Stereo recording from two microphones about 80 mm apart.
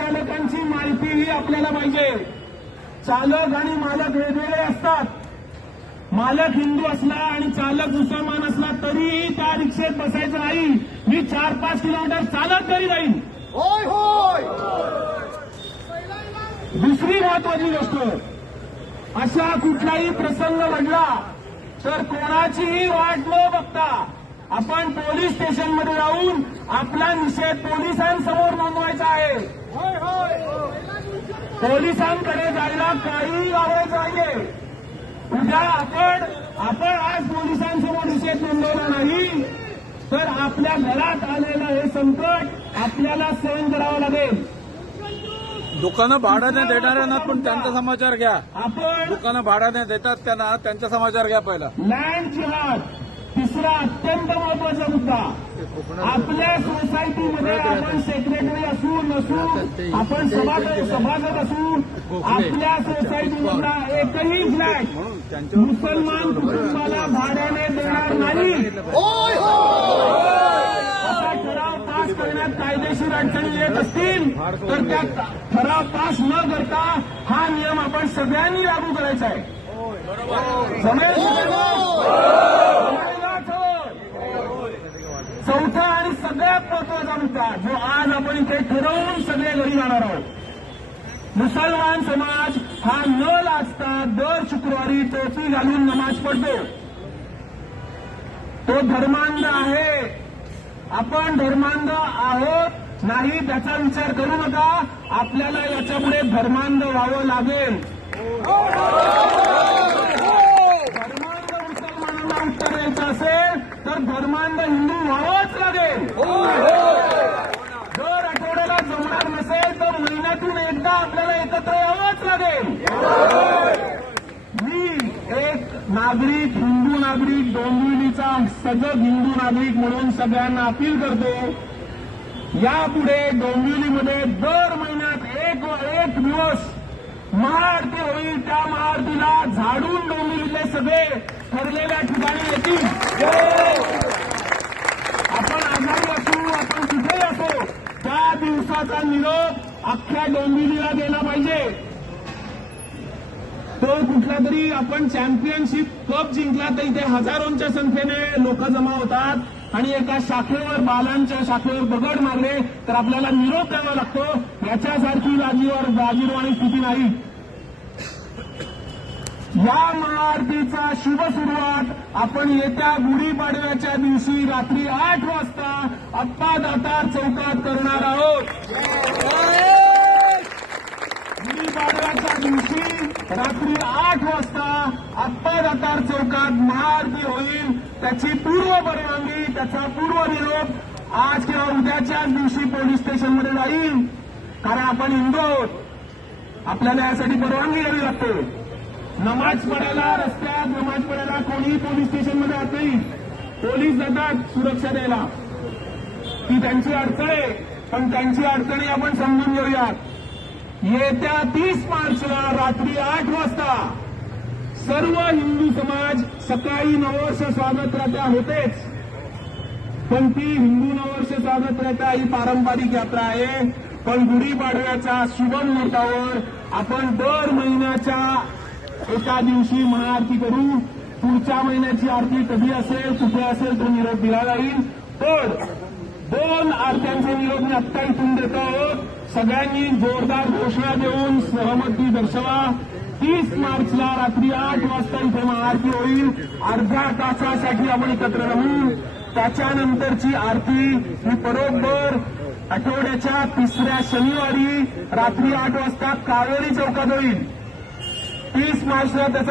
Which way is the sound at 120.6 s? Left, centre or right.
Left.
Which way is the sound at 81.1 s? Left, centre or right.
Right.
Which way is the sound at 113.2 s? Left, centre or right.
Left.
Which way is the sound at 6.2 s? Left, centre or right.
Left.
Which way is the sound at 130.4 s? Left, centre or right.
Centre.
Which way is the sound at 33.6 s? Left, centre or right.
Left.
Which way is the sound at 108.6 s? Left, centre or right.
Right.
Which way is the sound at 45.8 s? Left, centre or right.
Right.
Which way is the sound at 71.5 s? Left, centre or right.
Left.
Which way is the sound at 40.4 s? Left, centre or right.
Left.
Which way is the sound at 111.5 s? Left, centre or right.
Left.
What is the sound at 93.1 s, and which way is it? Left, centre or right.
A man's voice, left.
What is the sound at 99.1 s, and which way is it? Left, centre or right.
A man's voice, left.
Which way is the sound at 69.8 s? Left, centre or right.
Right.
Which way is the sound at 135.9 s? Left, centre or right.
Left.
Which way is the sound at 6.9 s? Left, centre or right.
Left.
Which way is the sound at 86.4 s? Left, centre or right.
Left.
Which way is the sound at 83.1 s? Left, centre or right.
Left.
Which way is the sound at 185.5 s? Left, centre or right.
Left.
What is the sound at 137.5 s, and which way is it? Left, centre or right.
A man's voice, left.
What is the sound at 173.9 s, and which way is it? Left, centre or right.
A man's voice, left.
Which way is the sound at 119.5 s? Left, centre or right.
Left.